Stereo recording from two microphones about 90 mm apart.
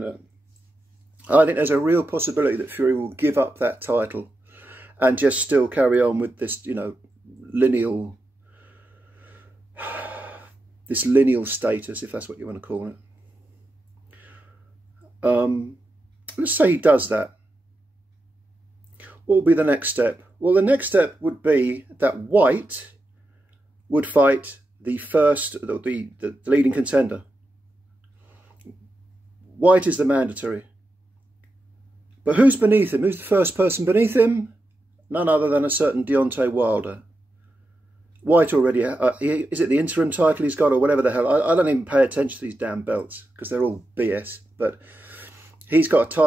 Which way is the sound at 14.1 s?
20° right (ahead or behind).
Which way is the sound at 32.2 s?
15° right (ahead or behind).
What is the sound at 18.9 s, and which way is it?
Speech, 20° right (ahead or behind).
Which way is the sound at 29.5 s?
15° right (ahead or behind).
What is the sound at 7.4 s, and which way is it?
Gasp, 20° right (ahead or behind).